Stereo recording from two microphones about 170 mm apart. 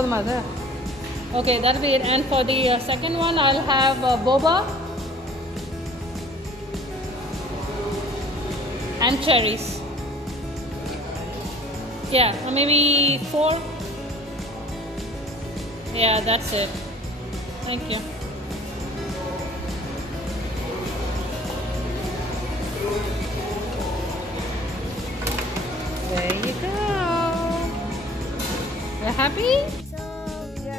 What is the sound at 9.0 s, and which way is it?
A woman's voice, 35° right (ahead or behind).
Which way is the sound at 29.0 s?
10° left (ahead or behind).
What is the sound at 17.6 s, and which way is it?
Speech, 35° right (ahead or behind).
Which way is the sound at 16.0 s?
40° right (ahead or behind).